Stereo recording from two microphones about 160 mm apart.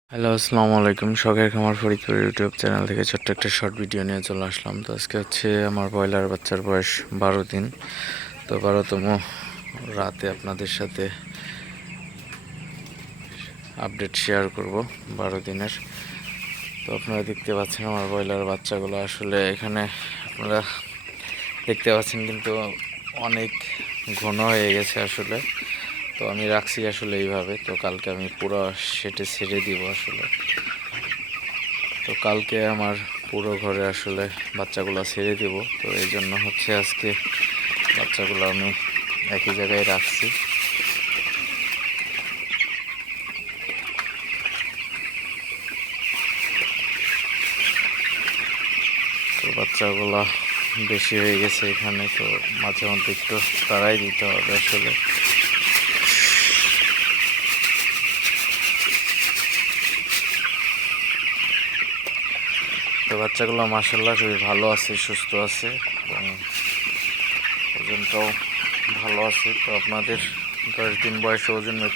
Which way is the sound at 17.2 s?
10° left (ahead or behind).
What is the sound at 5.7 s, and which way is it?
Speech, 10° right (ahead or behind).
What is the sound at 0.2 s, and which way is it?
Speech, 5° right (ahead or behind).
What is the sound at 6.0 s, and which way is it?
Speech, 10° left (ahead or behind).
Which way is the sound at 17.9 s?
10° right (ahead or behind).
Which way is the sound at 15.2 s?
20° left (ahead or behind).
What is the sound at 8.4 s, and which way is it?
Speech, 30° right (ahead or behind).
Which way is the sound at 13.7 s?
5° right (ahead or behind).